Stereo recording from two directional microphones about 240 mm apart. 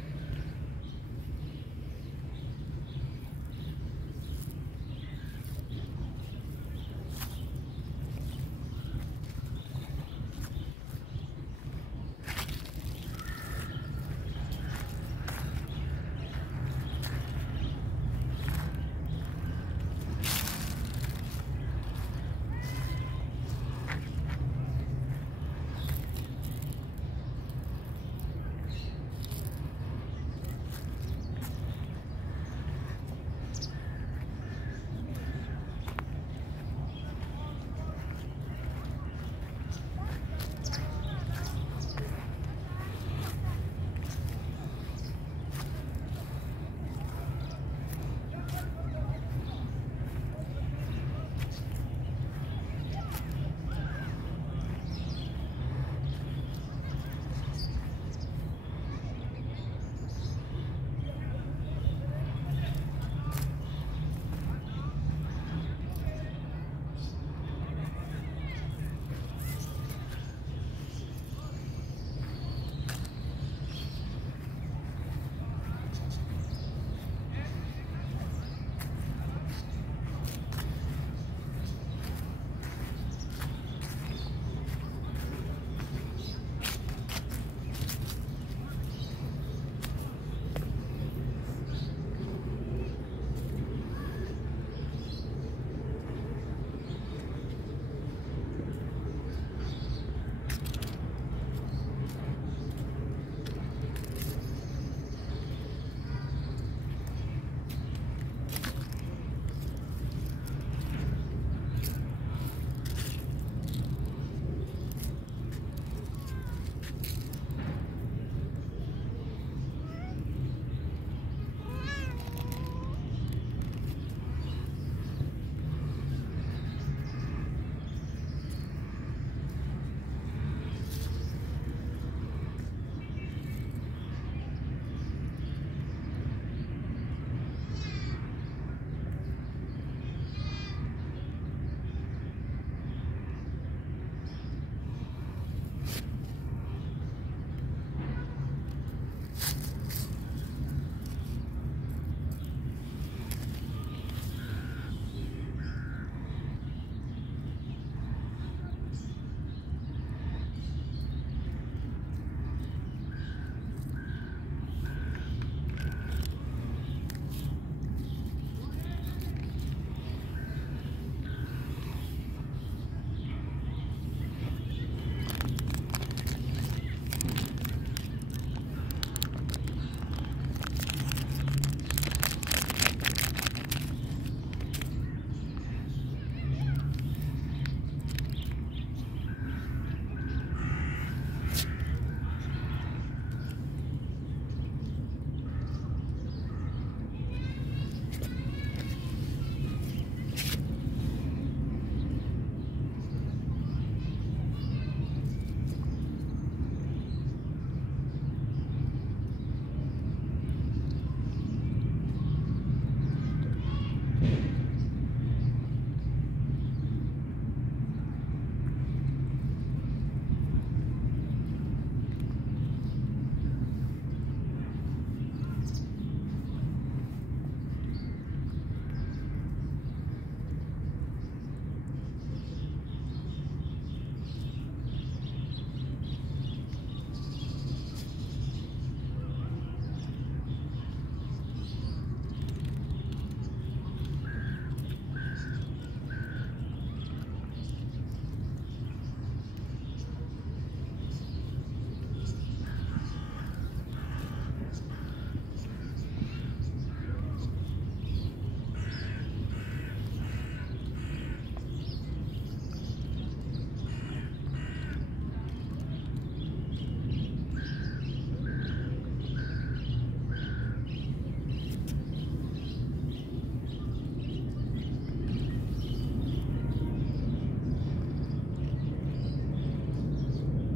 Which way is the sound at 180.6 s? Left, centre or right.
Centre.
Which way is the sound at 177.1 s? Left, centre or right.
Right.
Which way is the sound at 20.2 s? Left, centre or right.
Centre.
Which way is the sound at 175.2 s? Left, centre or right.
Centre.